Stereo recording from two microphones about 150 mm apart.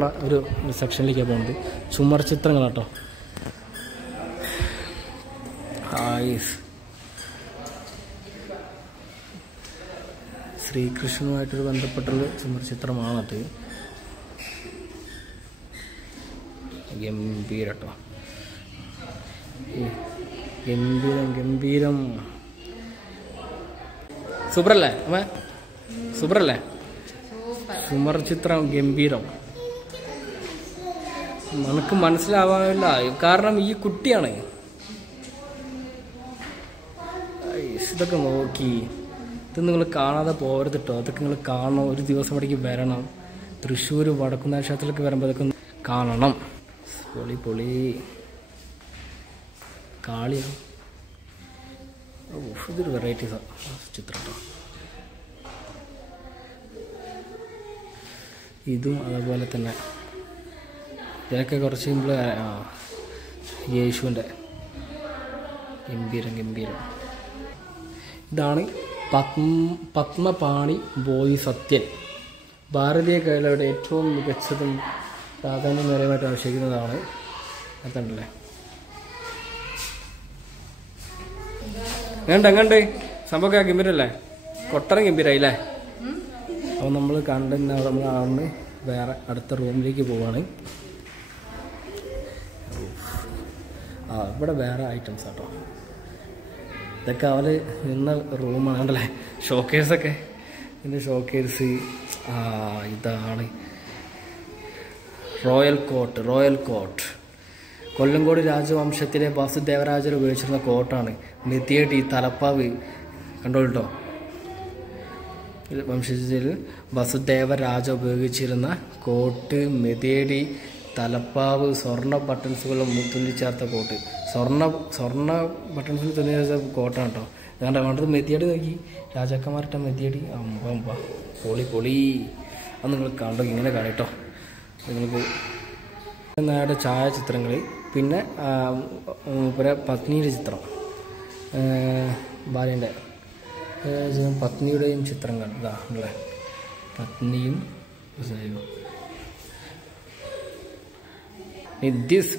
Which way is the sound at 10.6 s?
10° right (ahead or behind).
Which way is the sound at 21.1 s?
15° right (ahead or behind).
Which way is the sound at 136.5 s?
10° right (ahead or behind).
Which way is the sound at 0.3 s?
30° right (ahead or behind).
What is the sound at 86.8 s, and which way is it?
Music, 10° right (ahead or behind).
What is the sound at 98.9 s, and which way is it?
Speech, 10° right (ahead or behind).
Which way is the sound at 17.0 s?
5° right (ahead or behind).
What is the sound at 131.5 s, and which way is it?
Speech, 10° right (ahead or behind).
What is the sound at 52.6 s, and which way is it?
Speech, 10° right (ahead or behind).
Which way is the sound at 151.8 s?
10° right (ahead or behind).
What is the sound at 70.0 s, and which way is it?
Speech, 35° right (ahead or behind).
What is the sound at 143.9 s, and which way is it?
Speech, 25° right (ahead or behind).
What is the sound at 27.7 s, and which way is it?
Speech, 10° right (ahead or behind).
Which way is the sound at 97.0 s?
25° right (ahead or behind).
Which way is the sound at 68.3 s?
15° right (ahead or behind).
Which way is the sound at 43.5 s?
10° right (ahead or behind).